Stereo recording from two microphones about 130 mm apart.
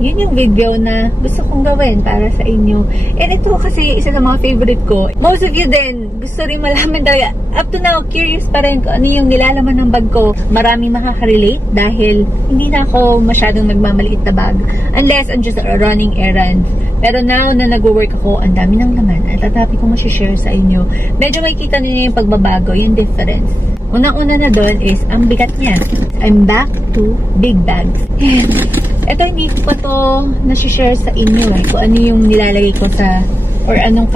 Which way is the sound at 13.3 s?
15° left (ahead or behind).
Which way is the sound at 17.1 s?
15° left (ahead or behind).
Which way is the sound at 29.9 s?
15° left (ahead or behind).